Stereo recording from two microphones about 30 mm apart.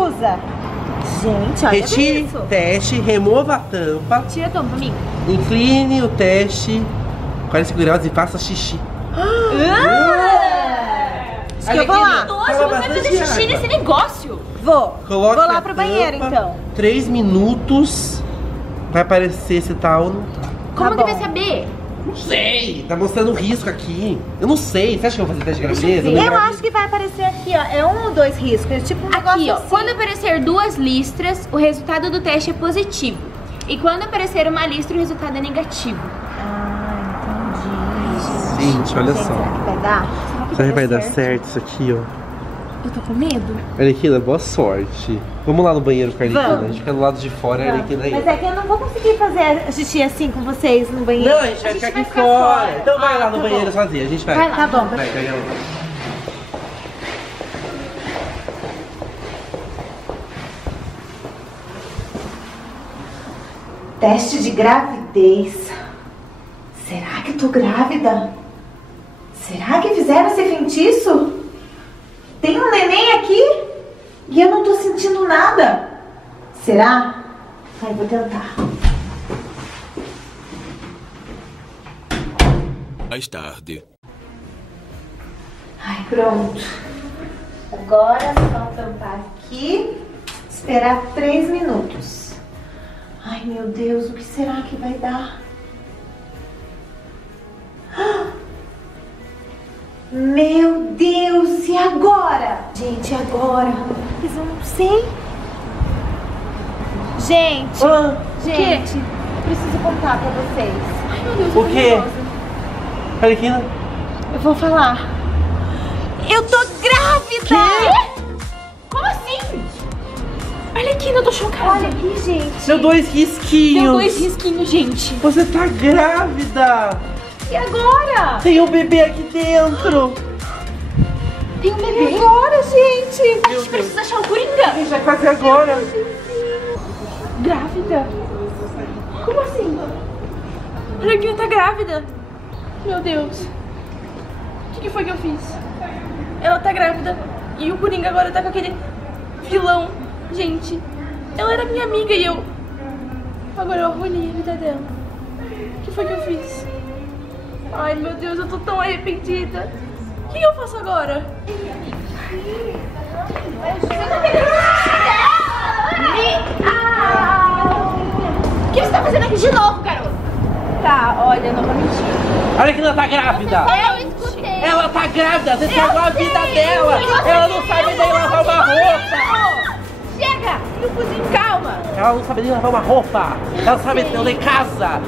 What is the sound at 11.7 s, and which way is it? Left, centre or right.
Speech, centre.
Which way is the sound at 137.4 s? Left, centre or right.
Centre.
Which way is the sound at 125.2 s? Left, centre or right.
Centre.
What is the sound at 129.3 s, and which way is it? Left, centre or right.
Speech, centre.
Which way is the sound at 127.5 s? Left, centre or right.
Centre.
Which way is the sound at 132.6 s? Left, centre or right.
Centre.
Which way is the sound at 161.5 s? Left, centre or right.
Centre.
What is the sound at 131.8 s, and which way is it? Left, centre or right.
Speech, left.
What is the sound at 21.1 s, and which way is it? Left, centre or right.
A woman's voice, left.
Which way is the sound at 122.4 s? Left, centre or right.
Centre.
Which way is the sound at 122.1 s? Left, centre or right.
Left.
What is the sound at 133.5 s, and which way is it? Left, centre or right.
Speech, centre.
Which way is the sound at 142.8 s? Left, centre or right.
Left.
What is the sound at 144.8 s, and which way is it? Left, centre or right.
A woman's voice, centre.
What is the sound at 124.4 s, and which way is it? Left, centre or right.
Speech, left.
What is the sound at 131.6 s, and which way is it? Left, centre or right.
Speech, centre.